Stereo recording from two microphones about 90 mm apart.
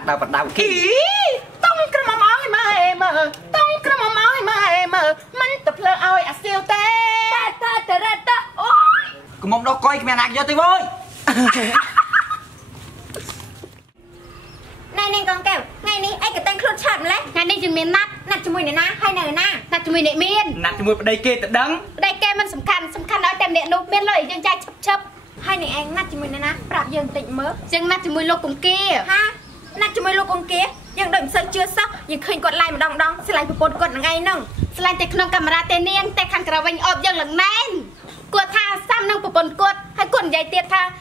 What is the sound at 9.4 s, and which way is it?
A man's voice, 15° left (ahead or behind).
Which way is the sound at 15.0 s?
15° right (ahead or behind).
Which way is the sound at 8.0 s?
10° left (ahead or behind).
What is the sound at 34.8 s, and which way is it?
A woman's voice, centre (ahead or behind).